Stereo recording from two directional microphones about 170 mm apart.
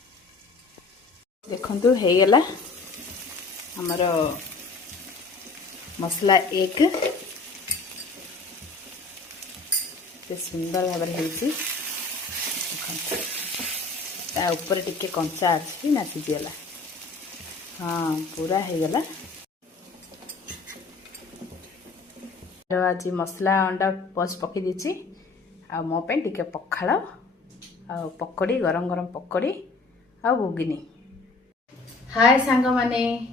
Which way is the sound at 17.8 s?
15° left (ahead or behind).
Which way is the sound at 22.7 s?
15° left (ahead or behind).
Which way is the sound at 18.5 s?
20° left (ahead or behind).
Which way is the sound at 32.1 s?
5° right (ahead or behind).